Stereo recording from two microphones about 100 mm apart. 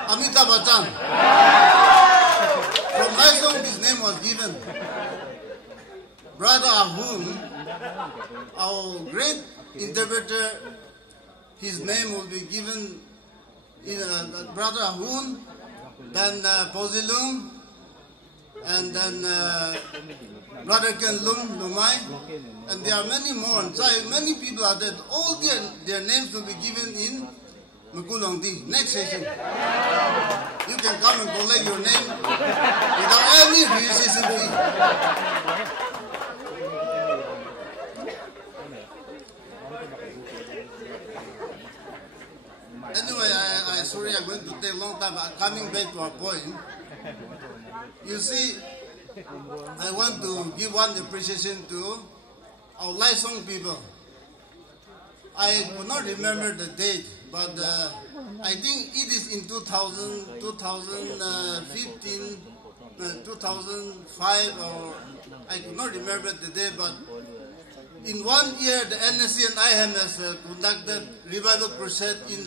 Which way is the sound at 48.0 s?
15° right (ahead or behind).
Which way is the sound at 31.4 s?
15° right (ahead or behind).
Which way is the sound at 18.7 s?
15° right (ahead or behind).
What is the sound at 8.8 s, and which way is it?
A man's voice, 15° right (ahead or behind).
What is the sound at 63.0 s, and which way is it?
A man's voice, 15° right (ahead or behind).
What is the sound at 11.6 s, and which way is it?
A man's voice, 20° right (ahead or behind).